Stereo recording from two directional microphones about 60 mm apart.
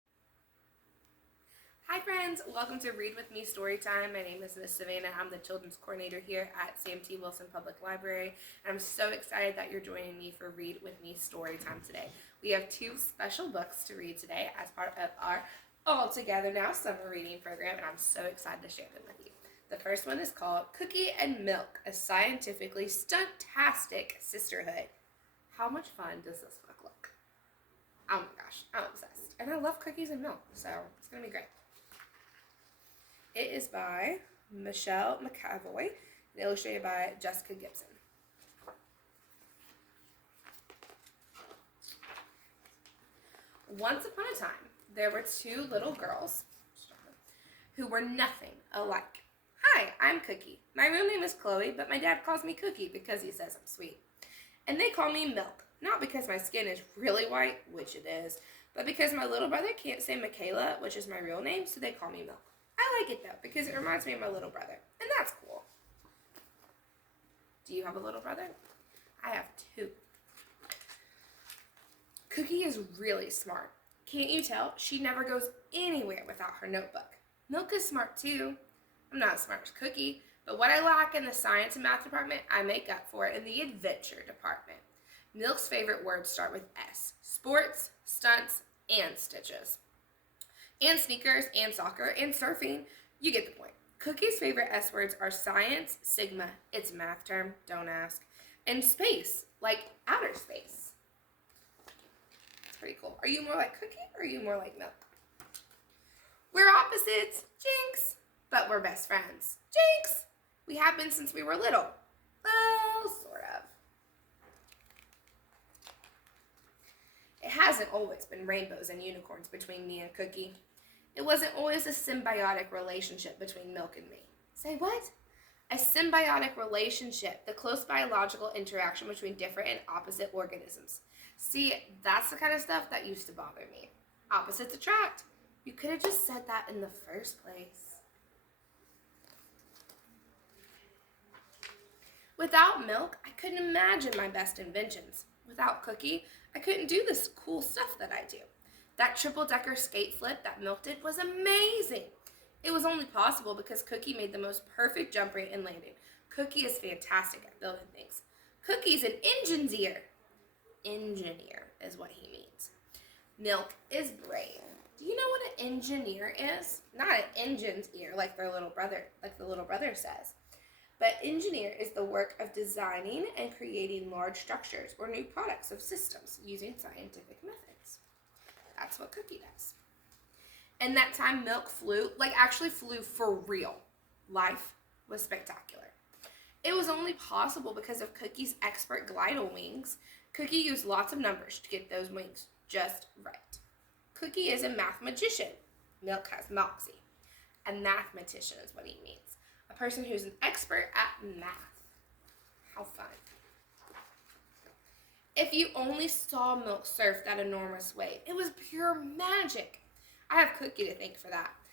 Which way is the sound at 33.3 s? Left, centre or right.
Right.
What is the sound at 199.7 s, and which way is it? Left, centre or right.
Speech, right.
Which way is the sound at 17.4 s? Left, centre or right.
Right.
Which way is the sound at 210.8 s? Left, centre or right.
Right.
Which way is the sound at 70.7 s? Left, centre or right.
Right.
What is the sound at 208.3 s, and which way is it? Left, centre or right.
Speech, right.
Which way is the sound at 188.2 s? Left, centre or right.
Right.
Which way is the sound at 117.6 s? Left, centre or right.
Right.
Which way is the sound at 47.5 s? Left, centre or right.
Right.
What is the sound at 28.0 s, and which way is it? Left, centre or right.
Speech, right.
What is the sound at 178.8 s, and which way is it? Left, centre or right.
A woman's voice, right.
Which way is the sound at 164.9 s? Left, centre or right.
Right.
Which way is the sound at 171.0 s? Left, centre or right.
Right.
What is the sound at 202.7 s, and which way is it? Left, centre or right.
Speech, right.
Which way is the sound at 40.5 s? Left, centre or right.
Right.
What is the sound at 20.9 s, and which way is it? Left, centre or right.
A woman's voice, right.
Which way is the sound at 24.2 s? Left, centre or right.
Right.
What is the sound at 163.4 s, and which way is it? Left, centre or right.
Speech, right.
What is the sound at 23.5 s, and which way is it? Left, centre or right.
A woman's voice, right.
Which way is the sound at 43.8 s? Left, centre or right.
Right.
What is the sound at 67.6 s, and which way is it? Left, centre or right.
Speech, right.